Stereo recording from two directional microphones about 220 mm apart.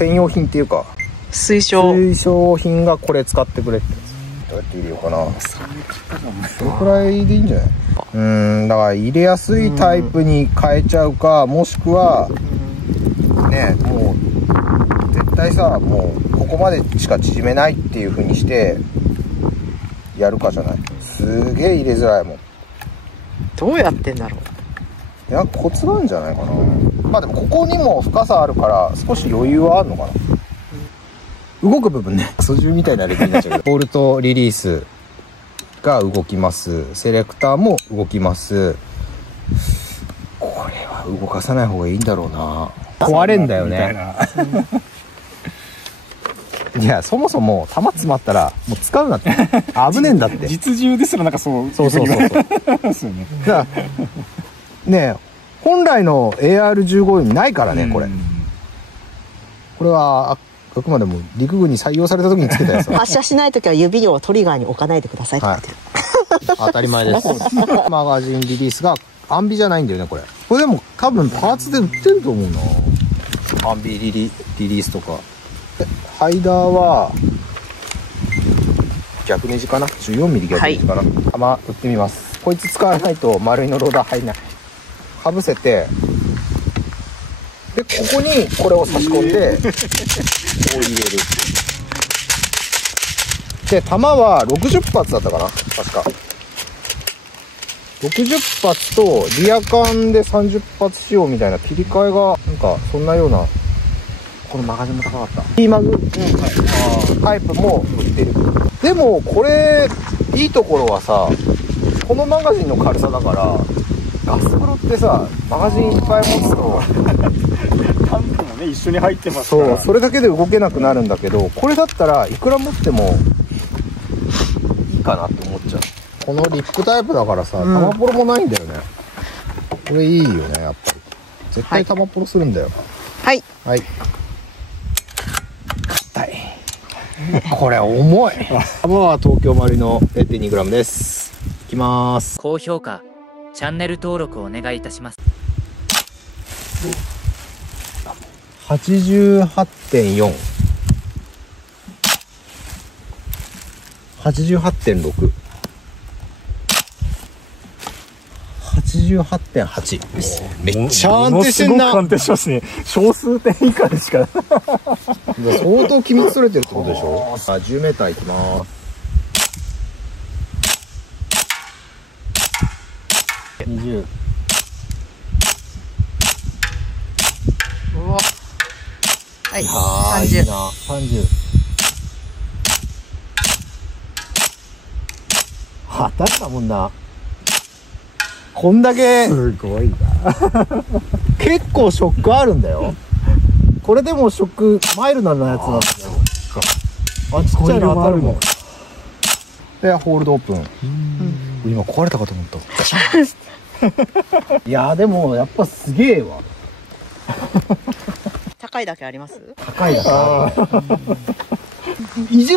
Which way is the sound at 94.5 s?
Centre (ahead or behind).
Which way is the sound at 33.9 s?
15° left (ahead or behind).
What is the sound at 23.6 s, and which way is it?
Speech, 5° right (ahead or behind).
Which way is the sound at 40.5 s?
15° left (ahead or behind).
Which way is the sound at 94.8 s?
15° left (ahead or behind).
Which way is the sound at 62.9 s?
30° right (ahead or behind).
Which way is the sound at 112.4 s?
10° left (ahead or behind).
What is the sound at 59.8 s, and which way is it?
Speech, 20° left (ahead or behind).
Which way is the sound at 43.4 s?
5° right (ahead or behind).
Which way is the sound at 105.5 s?
5° left (ahead or behind).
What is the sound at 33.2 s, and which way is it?
Speech, 5° left (ahead or behind).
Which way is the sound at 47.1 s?
10° left (ahead or behind).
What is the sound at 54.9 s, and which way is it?
Speech, 10° left (ahead or behind).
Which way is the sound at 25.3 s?
10° left (ahead or behind).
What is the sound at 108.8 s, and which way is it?
Speech, 15° left (ahead or behind).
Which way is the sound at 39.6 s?
15° left (ahead or behind).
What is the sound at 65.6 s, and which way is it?
Throat clearing, 15° right (ahead or behind).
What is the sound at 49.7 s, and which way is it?
Speech, 10° left (ahead or behind).